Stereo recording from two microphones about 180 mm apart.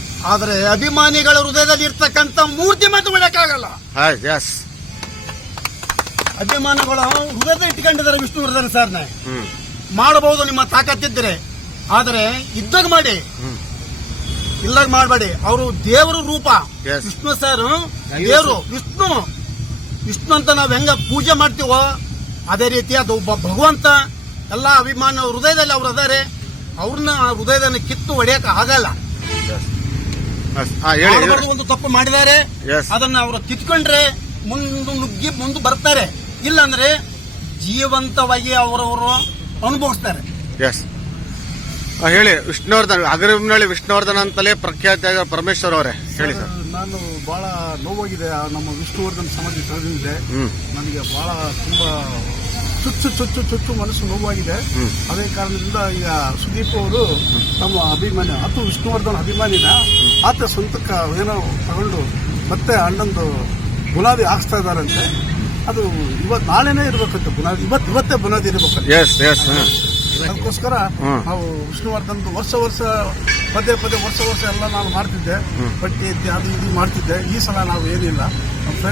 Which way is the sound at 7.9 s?
15° left (ahead or behind).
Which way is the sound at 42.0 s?
10° left (ahead or behind).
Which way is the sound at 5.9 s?
20° left (ahead or behind).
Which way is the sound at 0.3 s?
Centre (ahead or behind).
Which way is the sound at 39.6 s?
5° left (ahead or behind).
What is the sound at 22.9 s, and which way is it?
Speech, 5° right (ahead or behind).